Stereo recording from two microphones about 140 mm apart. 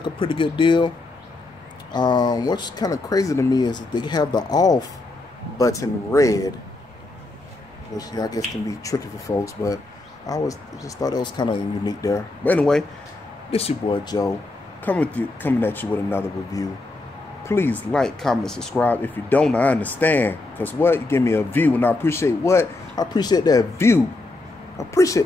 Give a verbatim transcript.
a pretty good deal. Um, what's kind of crazy to me is that they have the off button red, which I guess can be tricky for folks, but I was just thought it was kind of unique there. But anyway, this your boy Joe coming with you, coming at you with another review. Please like, comment, and subscribe. If you don't, I understand, because what, you give me a view, and I appreciate what I appreciate that view. I appreciate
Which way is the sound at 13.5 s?
45° left (ahead or behind).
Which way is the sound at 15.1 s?
15° left (ahead or behind).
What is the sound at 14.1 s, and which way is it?
Speech, 30° left (ahead or behind).